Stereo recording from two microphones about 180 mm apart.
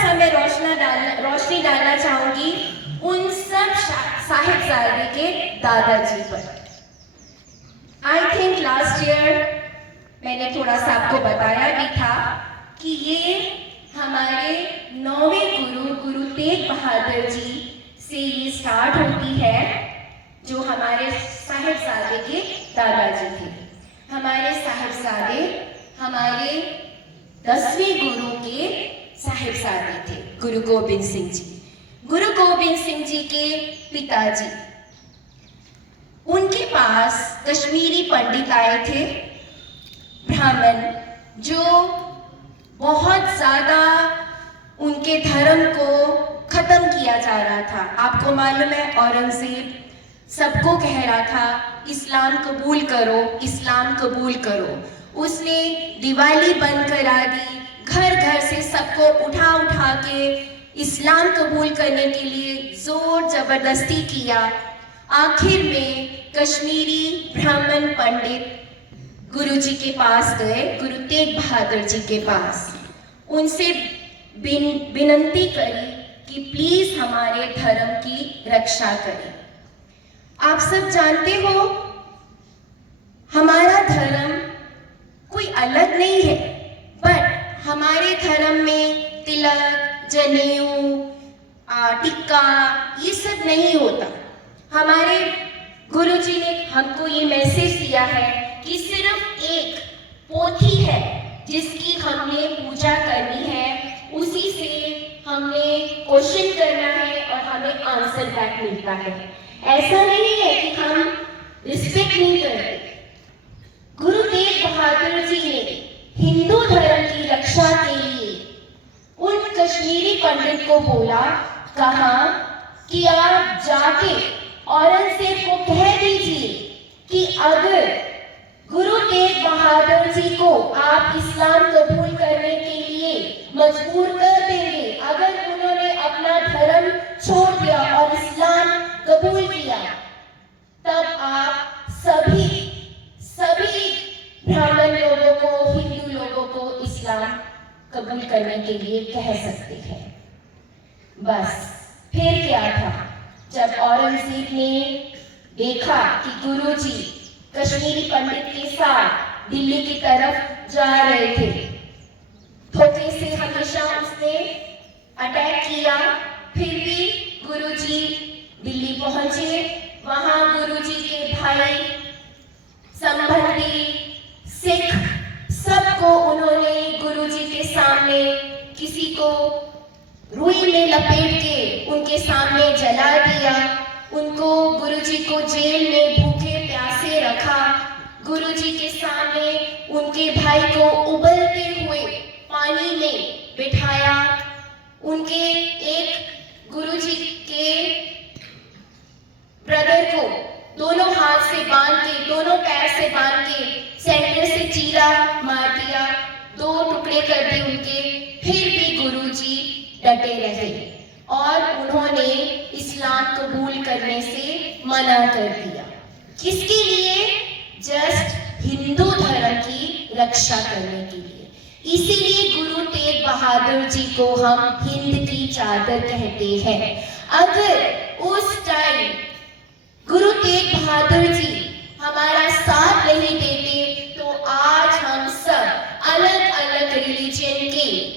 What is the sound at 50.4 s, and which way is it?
A woman's voice, 90° left.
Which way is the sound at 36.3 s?
70° left (ahead or behind).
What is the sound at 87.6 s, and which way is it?
Child singing, 85° left.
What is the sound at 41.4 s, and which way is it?
A woman's voice, 65° left (ahead or behind).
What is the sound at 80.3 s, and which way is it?
Child singing, 85° left.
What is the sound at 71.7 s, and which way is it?
Child singing, 80° left.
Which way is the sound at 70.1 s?
75° left (ahead or behind).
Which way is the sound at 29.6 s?
65° left (ahead or behind).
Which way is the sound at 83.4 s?
80° left.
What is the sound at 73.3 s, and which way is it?
Child singing, 80° left.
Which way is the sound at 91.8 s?
80° left.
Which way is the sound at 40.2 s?
65° left (ahead or behind).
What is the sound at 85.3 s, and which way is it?
Child singing, 80° left.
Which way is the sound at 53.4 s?
85° left.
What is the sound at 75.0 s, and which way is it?
Music, 75° left (ahead or behind).